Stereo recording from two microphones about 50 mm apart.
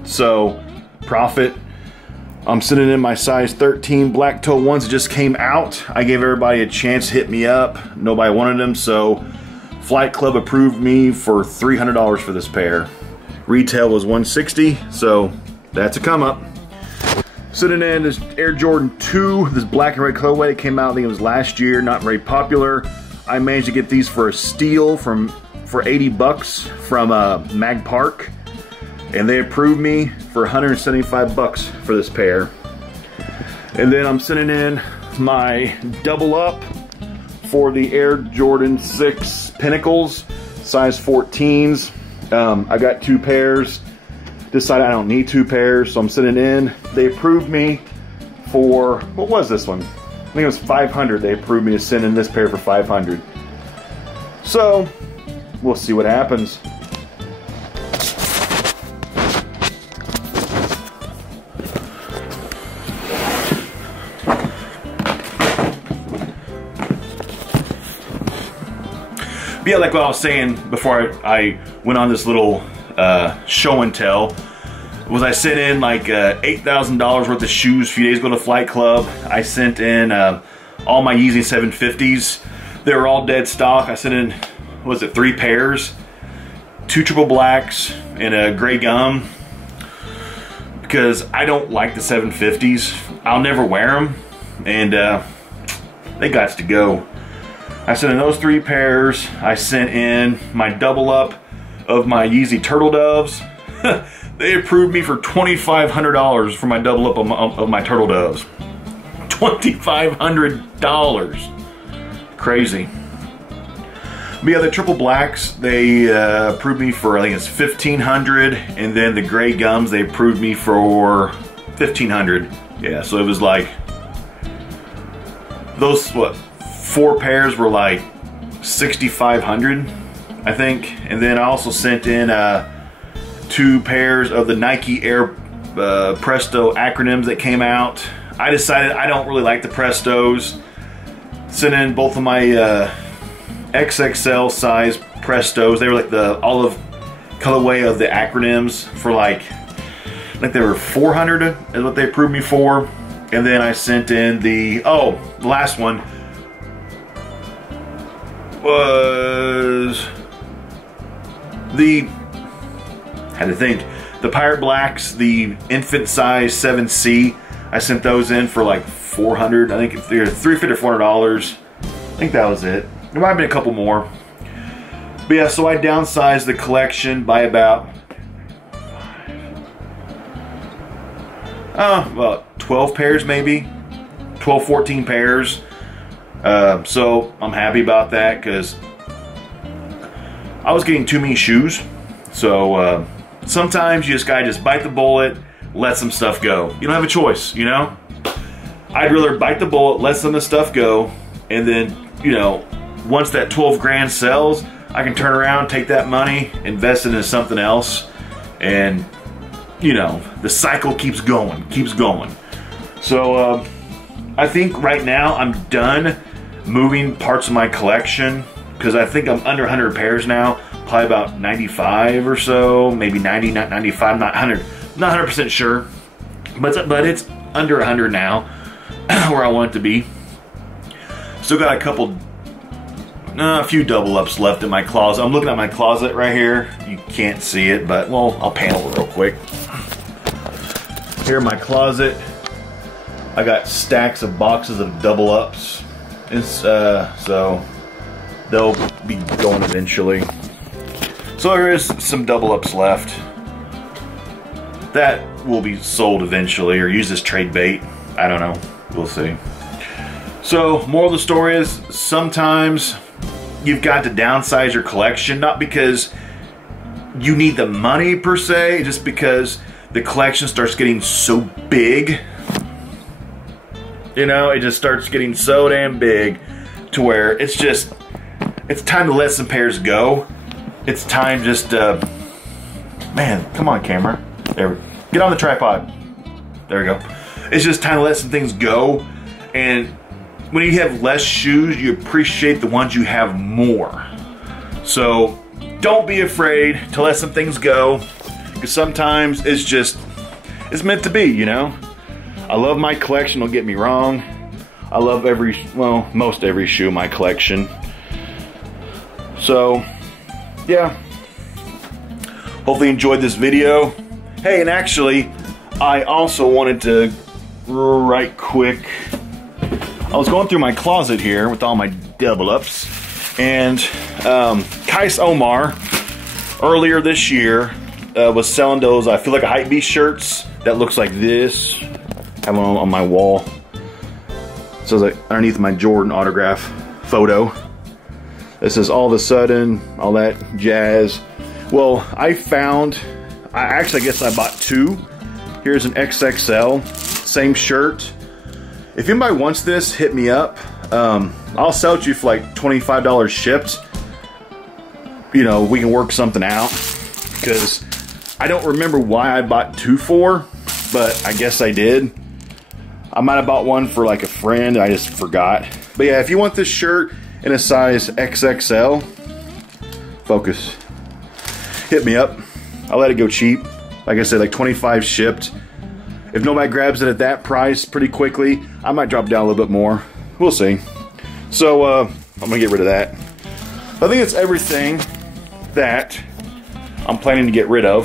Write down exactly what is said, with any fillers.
So, Prophet. I'm sitting in my size thirteen black toe ones that just came out. I gave everybody a chance to hit me up. Nobody wanted them, so Flight Club approved me for three hundred dollars for this pair. Retail was one sixty, so that's a come up. Sitting in this Air Jordan two, this black and red colorway. It came out, I think it was last year, not very popular. I managed to get these for a steal from for eighty bucks from uh, Mag Park. And they approved me for one hundred seventy-five bucks for this pair. And then I'm sending in my double up for the Air Jordan six Pinnacles, size fourteens. Um, I got two pairs. Decided I don't need two pairs, so I'm sending in. They approved me for, what was this one? I think it was five hundred. They approved me to send in this pair for five hundred. So, we'll see what happens. But yeah, like what I was saying before I, I went on this little uh, show and tell, was I sent in like uh, eight thousand dollars worth of shoes a few days ago to Flight Club. I sent in uh, all my Yeezy seven fifties. They were all dead stock. I sent in, what was it, three pairs? Two triple blacks and a gray gum. Because I don't like the seven fifties. I'll never wear them. And uh, they got to go. I sent in those three pairs. I sent in my double up of my Yeezy Turtle Doves. They approved me for twenty-five hundred dollars for my double up of my, of my Turtle Doves. twenty-five hundred dollars. Crazy. But yeah, the triple blacks, they uh, approved me for, I think it's fifteen hundred dollars. And then the gray gums, they approved me for fifteen hundred dollars. Yeah, so it was like, those, what? Four pairs were like sixty-five hundred, I think. And then I also sent in uh, two pairs of the Nike Air uh, Presto acronyms that came out. I decided I don't really like the Prestos. Sent in both of my uh, X X L size Prestos. They were like the olive colorway of the acronyms for like, I think they were four hundred is what they approved me for. And then I sent in the, oh, the last one was the, had to think, the Pirate Blacks, the infant size seven C. I sent those in for like four hundred. I think they're three fifty or four hundred dollars. I think that was it. There might have been a couple more. But yeah, so I downsized the collection by about, uh, about twelve pairs maybe, twelve, fourteen pairs. Uh, so I'm happy about that because I was getting too many shoes. So uh, sometimes you just gotta just bite the bullet, let some stuff go. You don't have a choice, you know? I'd rather bite the bullet, let some of the stuff go, and then, you know, once that twelve grand sells, I can turn around, take that money, invest it into something else, and you know, the cycle keeps going, keeps going. So uh, I think right now I'm done moving parts of my collection because I think I'm under one hundred pairs now, probably about ninety-five or so, maybe ninety, not ninety-five, not one hundred, not one hundred percent sure, but, but it's under one hundred now, where I want it to be. Still got a couple, uh, a few double ups left in my closet. I'm looking at my closet right here. You can't see it, but well, I'll panel it real quick. Here in my closet, I got stacks of boxes of double ups. It's, uh, so they'll be going eventually. So there is some double ups left. That will be sold eventually or used as trade bait. I don't know. We'll see. So, moral of the story is sometimes you've got to downsize your collection, not because you need the money per se, just because the collection starts getting so big. You know, it just starts getting so damn big to where it's just, it's time to let some pairs go. It's time just, uh, man, come on camera. There, get on the tripod. There we go. It's just time to let some things go. And when you have less shoes, you appreciate the ones you have more. So don't be afraid to let some things go, because sometimes it's just, it's meant to be, you know? I love my collection, don't get me wrong. I love every, well, most every shoe in my collection. So, yeah. Hopefully you enjoyed this video. Hey, and actually, I also wanted to, right quick, I was going through my closet here with all my double ups, and um, Kais Omar, earlier this year, uh, was selling those, I feel like a Hypebeast shirts that looks like this. I have one on my wall. So it's like underneath my Jordan autograph photo. It says all of a sudden, all that jazz. Well, I found, I actually I guess I bought two. Here's an X X L, same shirt. If anybody wants this, hit me up. Um, I'll sell it to you for like twenty-five dollars shipped. You know, we can work something out. Because I don't remember why I bought two for, but I guess I did. I might have bought one for like a friend, I just forgot. But yeah, if you want this shirt in a size X X L, focus, hit me up. I'll let it go cheap. Like I said, like twenty-five shipped. If nobody grabs it at that price pretty quickly, I might drop down a little bit more. We'll see. So, uh, I'm gonna get rid of that. I think it's everything that I'm planning to get rid of.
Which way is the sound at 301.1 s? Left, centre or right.
Centre.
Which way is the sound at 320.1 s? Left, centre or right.
Centre.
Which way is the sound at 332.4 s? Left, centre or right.
Centre.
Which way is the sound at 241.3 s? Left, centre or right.
Centre.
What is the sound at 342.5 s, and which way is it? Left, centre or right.
Speech, centre.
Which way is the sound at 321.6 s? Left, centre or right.
Left.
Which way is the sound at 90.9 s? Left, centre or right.
Centre.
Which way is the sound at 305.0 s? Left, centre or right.
Centre.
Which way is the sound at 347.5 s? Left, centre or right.
Left.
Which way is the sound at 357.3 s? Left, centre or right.
Centre.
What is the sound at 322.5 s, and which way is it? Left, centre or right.
Speech, centre.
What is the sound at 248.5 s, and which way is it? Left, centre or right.
Speech, left.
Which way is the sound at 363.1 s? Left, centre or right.
Centre.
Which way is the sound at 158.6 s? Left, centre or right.
Centre.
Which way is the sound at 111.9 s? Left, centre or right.
Centre.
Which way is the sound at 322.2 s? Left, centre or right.
Left.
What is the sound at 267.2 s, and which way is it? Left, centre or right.
Speech, centre.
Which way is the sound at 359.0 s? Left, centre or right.
Centre.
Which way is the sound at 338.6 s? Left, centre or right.
Centre.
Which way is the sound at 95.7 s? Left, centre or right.
Centre.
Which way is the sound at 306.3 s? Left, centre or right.
Right.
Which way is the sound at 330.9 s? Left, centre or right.
Left.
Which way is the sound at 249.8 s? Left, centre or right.
Left.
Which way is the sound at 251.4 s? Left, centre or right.
Centre.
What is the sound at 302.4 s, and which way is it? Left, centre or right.
Speech, right.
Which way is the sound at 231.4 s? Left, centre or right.
Centre.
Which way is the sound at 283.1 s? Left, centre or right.
Centre.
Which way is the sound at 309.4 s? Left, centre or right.
Right.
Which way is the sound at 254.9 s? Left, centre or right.
Centre.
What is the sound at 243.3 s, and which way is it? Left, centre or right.
Speech, centre.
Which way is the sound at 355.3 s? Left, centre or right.
Centre.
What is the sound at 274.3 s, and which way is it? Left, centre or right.
Speech, right.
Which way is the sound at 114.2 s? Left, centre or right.
Centre.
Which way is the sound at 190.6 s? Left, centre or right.
Centre.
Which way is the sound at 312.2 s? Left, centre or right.
Centre.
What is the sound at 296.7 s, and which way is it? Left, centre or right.
Speech, centre.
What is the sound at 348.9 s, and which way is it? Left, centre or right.
Speech, centre.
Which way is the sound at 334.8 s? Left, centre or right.
Centre.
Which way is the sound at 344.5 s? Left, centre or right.
Left.